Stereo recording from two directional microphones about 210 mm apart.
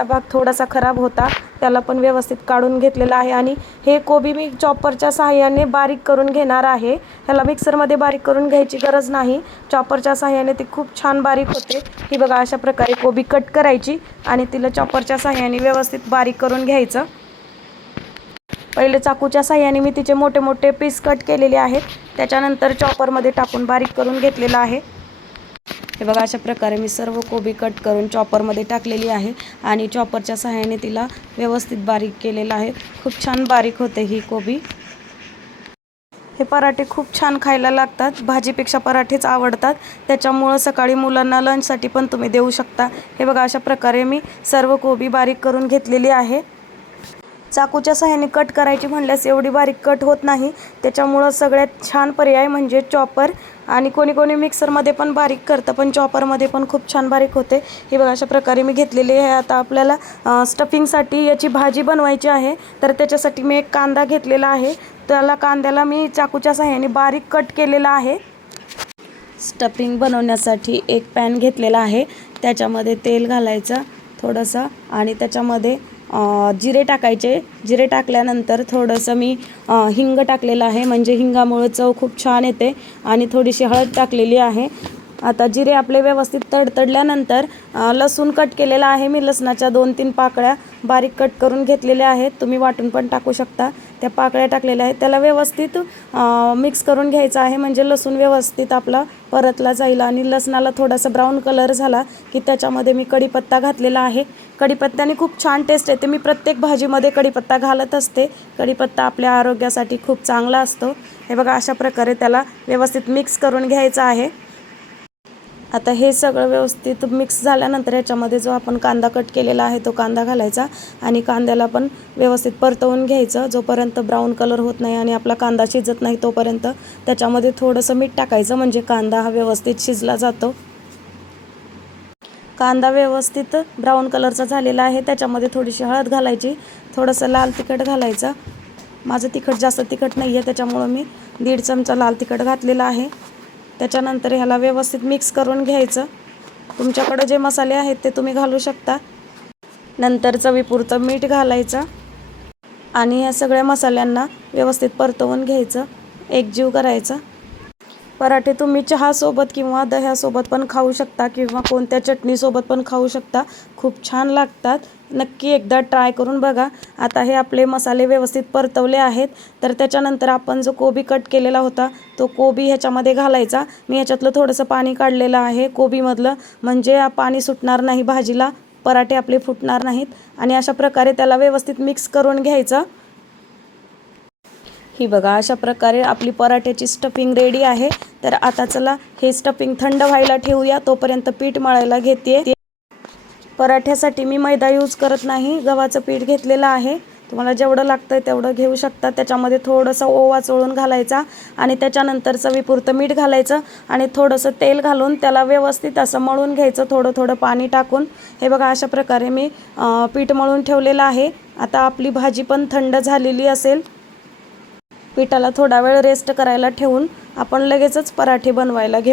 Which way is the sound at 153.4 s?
15° left (ahead or behind).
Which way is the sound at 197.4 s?
10° left (ahead or behind).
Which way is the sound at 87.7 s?
15° left (ahead or behind).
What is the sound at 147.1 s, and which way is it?
Speech, 15° left (ahead or behind).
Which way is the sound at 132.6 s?
15° left (ahead or behind).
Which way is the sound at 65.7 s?
15° left (ahead or behind).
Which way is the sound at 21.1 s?
15° left (ahead or behind).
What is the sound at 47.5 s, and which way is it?
A woman's voice, 20° left (ahead or behind).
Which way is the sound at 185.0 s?
10° left (ahead or behind).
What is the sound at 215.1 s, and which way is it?
Speech, 20° left (ahead or behind).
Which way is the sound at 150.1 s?
5° left (ahead or behind).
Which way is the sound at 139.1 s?
15° left (ahead or behind).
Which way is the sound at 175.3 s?
15° left (ahead or behind).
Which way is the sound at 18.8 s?
5° right (ahead or behind).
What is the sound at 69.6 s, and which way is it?
A woman's voice, 10° left (ahead or behind).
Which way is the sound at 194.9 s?
20° left (ahead or behind).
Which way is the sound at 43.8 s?
10° left (ahead or behind).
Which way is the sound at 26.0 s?
5° right (ahead or behind).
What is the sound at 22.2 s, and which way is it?
Speech, centre (ahead or behind).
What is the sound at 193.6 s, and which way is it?
Speech, 10° left (ahead or behind).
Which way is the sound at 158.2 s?
10° left (ahead or behind).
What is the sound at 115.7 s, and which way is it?
A woman's voice, 15° left (ahead or behind).